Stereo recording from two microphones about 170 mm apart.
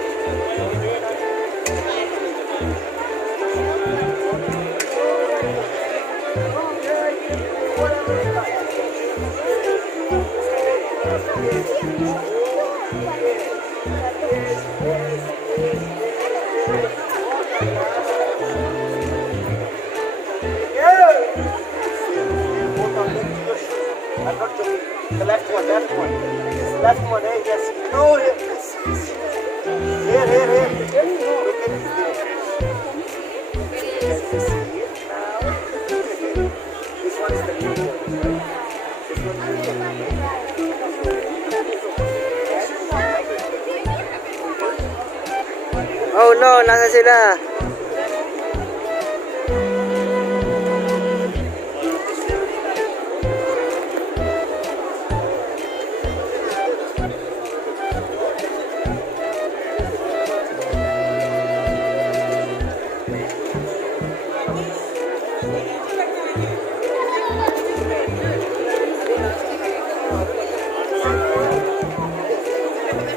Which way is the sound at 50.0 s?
Centre (ahead or behind).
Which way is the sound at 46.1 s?
20° left (ahead or behind).